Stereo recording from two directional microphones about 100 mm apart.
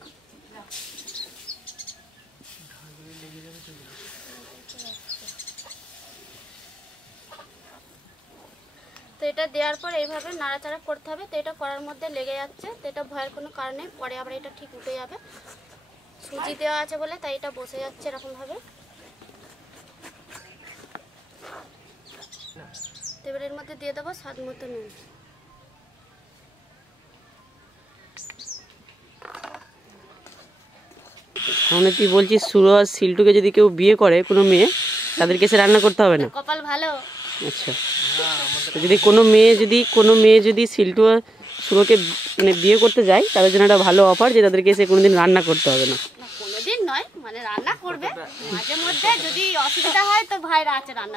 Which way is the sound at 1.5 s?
30° right (ahead or behind).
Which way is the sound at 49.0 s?
10° left (ahead or behind).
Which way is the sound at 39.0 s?
5° right (ahead or behind).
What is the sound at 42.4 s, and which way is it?
Speech, 20° left (ahead or behind).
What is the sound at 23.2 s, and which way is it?
Speech, 5° left (ahead or behind).